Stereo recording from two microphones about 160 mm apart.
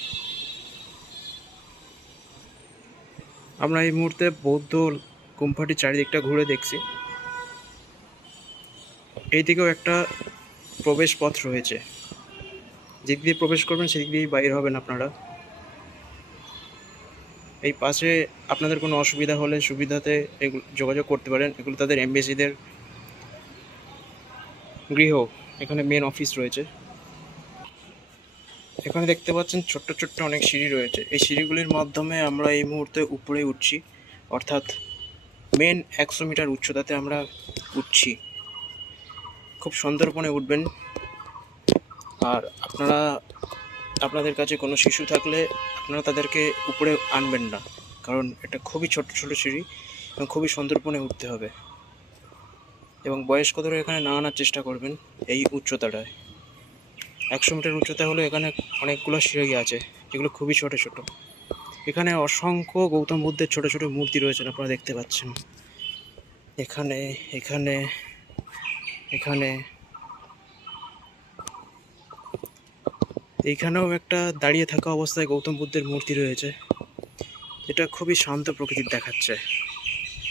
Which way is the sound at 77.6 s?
20° left (ahead or behind).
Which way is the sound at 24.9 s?
5° left (ahead or behind).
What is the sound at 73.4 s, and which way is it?
Speech, 20° left (ahead or behind).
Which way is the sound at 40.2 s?
5° left (ahead or behind).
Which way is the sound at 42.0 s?
20° left (ahead or behind).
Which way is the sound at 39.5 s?
15° left (ahead or behind).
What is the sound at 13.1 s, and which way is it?
Speech, 20° left (ahead or behind).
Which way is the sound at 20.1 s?
Centre (ahead or behind).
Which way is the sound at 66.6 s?
15° left (ahead or behind).